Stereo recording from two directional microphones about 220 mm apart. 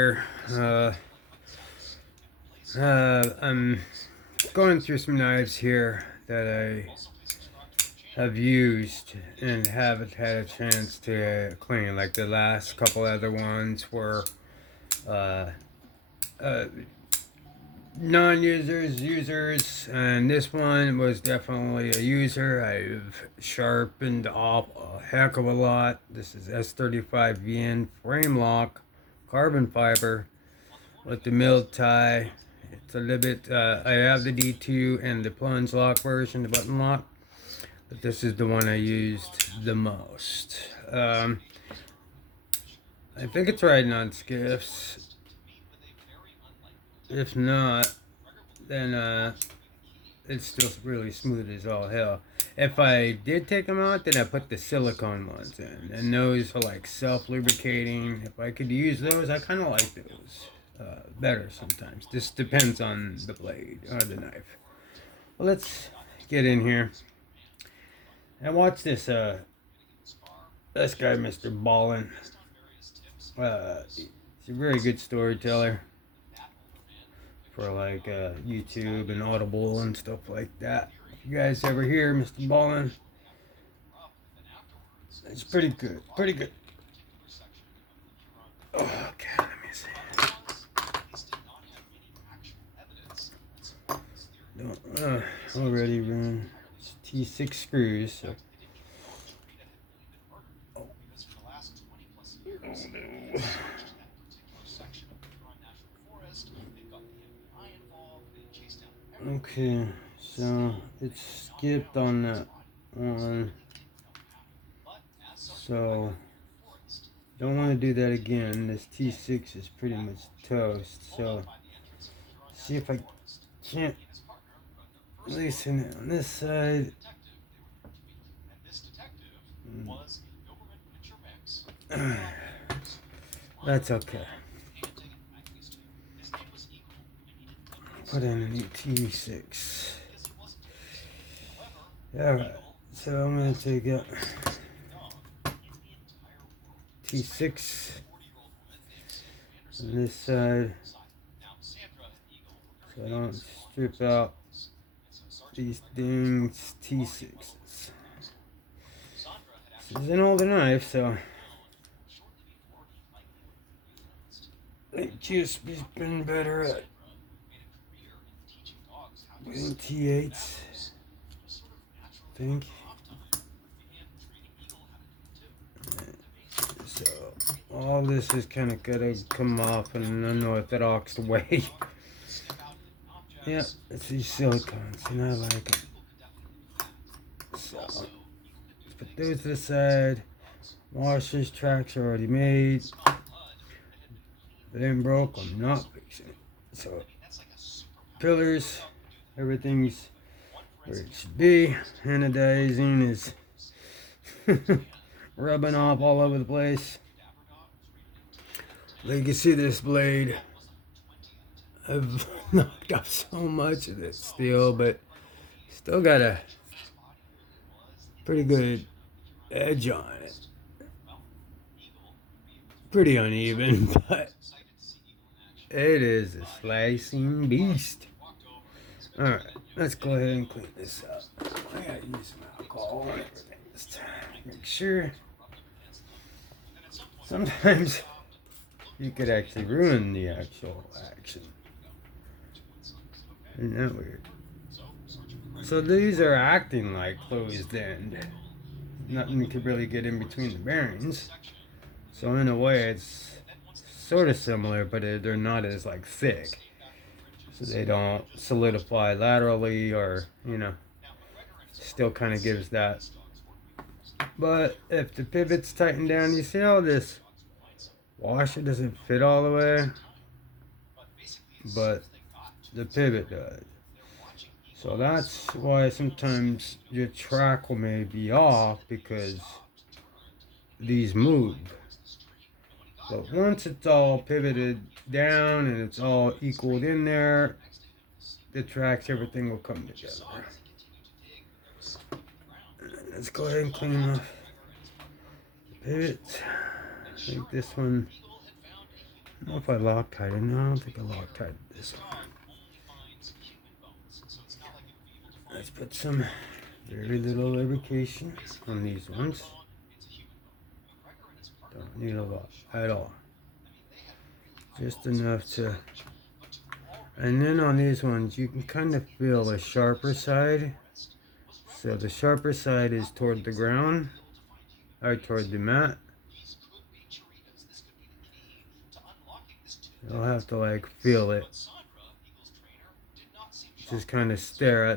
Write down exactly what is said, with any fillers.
Uh, uh, I'm going through some knives here that I have used and haven't had a chance to clean. Like the last couple other ones were uh, uh, non-users, users, and this one was definitely a user. I've sharpened off a heck of a lot. This is S thirty-five V N frame lock, carbon fiber with the milled tie. It's a little bit, uh, I have the D two and the plunge lock version, the button lock, but this is the one I used the most. Um, I think it's riding on skiffs. If not, then uh, it's still really smooth as all hell. If I did take them out, then I put the silicone ones in, and those are like self-lubricating. If I could use those, I kind of like those uh, better sometimes. This depends on the blade or the knife. Well, let's get in here and watch this. Uh, this guy, Mister Ballin. Uh, he's a very good storyteller for like uh, YouTube and Audible and stuff like that. If you guys ever hear Mister Ballin, it's pretty good, pretty good. Oh, okay, let me see. Don't, uh, already run T six screws. So. Oh. Oh. Okay, so it's skipped on that one, so don't want to do that again. This T six is pretty much toast, so see if I can't loosen it on this side. That's okay. Put in a new T six. Alright, so I'm going to take out T six on this side, so I don't strip out these things T sixes. This is an older knife, so it just has been better at Getting T eight. I think. So all this is kind of gonna come off in an unorthodox way. Yeah, it's these silicons, and I like it. So put those to the side. Washers, tracks are already made. They broke, I'm not fixing it. So pillars, everything's where it should be. Anodizing is rubbing off all over the place. You can see this blade. I've knocked off so much of this steel, but still got a pretty good edge on it. Pretty uneven, but it is a slicing beast. Alright, let's go ahead and clean this up. I gotta use some alcohol and everything this time. Make sure. Sometimes you could actually ruin the actual action. Isn't that weird? So these are acting like closed end. Nothing could really get in between the bearings. So in a way it's sort of similar, but they're not as like thick. So they don't solidify laterally, or, you know, still kind of gives that. But if the pivot's tightened down, you see how this washer doesn't fit all the way, but the pivot does. So that's why sometimes your track will may be off, because these move. But once it's all pivoted down and it's all equaled in there, the tracks, everything will come together. Let's go ahead and clean off the pivot. I think this one, I don't know if I Loctite it. No, I don't think I Loctite this one. Let's put some very little lubrication on these ones. Don't need a lot at all. Just enough to. And then on these ones, you can kind of feel the sharper side. So the sharper side is toward the ground, or toward the mat. You'll have to like feel it. Just kind of stare at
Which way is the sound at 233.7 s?
50° left (ahead or behind).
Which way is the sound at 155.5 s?
50° left (ahead or behind).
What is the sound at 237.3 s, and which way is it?
Speech, 50° left (ahead or behind).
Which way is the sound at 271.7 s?
50° left (ahead or behind).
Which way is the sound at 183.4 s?
50° left (ahead or behind).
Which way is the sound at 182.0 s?
50° left (ahead or behind).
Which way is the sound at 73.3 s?
50° left (ahead or behind).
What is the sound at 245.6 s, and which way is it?
Speech, 50° left (ahead or behind).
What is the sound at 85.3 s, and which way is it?
Speech, 50° left (ahead or behind).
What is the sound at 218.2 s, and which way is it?
Speech, 30° left (ahead or behind).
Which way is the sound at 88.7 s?
50° left (ahead or behind).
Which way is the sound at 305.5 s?
50° left (ahead or behind).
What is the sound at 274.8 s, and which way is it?
Speech, 50° left (ahead or behind).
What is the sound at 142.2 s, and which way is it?
Speech, 50° left (ahead or behind).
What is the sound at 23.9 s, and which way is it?
Speech, 50° left (ahead or behind).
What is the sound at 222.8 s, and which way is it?
Speech, 30° left (ahead or behind).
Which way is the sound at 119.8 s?
50° left (ahead or behind).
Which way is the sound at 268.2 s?
50° left (ahead or behind).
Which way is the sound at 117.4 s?
50° left (ahead or behind).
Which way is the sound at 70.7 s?
50° left (ahead or behind).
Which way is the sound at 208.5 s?
50° left (ahead or behind).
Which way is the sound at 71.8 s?
50° left (ahead or behind).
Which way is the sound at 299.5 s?
50° left (ahead or behind).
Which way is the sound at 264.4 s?
50° left (ahead or behind).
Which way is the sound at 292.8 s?
50° left (ahead or behind).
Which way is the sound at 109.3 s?
50° left (ahead or behind).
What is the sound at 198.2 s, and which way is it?
Speech, 50° left (ahead or behind).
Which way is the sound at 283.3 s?
50° left (ahead or behind).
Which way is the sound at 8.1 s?
55° left (ahead or behind).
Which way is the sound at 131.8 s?
50° left (ahead or behind).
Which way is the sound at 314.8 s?
50° left (ahead or behind).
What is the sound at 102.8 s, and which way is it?
Music, 50° left (ahead or behind).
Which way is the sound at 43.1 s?
55° left (ahead or behind).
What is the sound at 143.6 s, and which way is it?
Speech, 50° left (ahead or behind).